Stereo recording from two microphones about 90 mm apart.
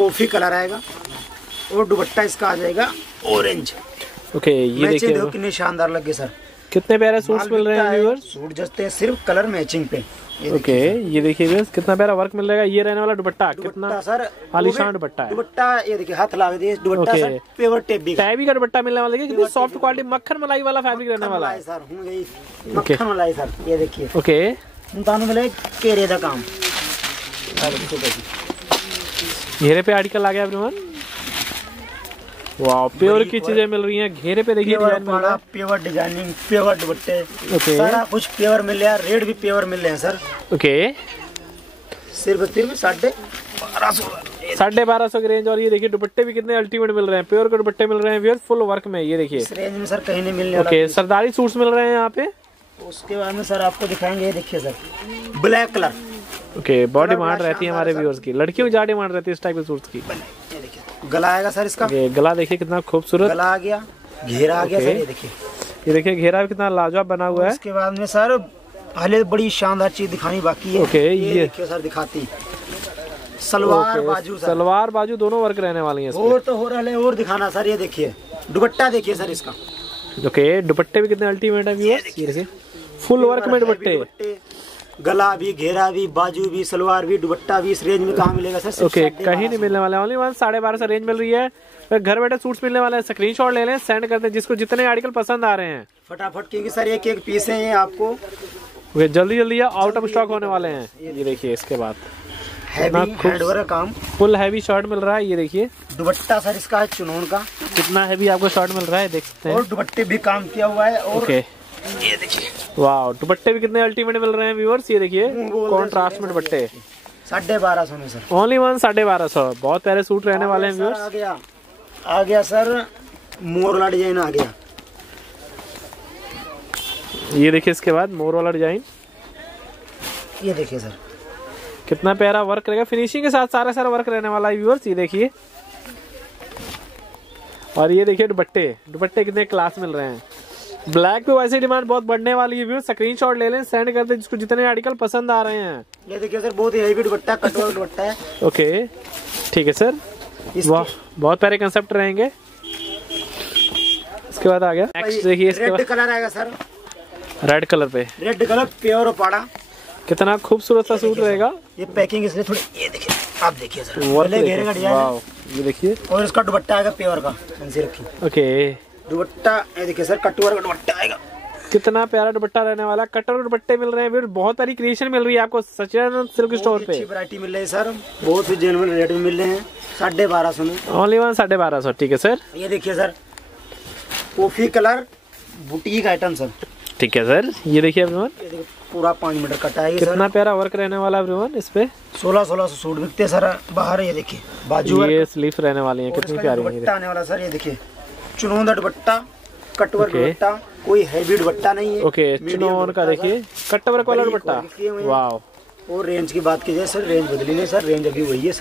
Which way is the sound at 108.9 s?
30° right (ahead or behind).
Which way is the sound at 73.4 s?
5° left (ahead or behind).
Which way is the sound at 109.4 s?
15° right (ahead or behind).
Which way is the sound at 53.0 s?
10° right (ahead or behind).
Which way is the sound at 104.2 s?
Centre (ahead or behind).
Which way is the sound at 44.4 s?
10° right (ahead or behind).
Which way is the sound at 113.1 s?
45° right (ahead or behind).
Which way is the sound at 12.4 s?
15° right (ahead or behind).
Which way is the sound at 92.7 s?
20° right (ahead or behind).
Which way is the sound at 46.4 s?
25° right (ahead or behind).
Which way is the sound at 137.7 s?
45° right (ahead or behind).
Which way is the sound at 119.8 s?
25° right (ahead or behind).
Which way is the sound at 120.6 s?
5° right (ahead or behind).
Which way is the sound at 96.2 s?
Centre (ahead or behind).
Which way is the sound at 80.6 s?
25° right (ahead or behind).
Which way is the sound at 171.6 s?
40° right (ahead or behind).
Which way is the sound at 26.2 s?
5° right (ahead or behind).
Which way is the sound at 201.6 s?
5° right (ahead or behind).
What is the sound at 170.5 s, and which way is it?
Speech, 5° left (ahead or behind).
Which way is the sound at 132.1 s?
5° left (ahead or behind).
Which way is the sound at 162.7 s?
5° right (ahead or behind).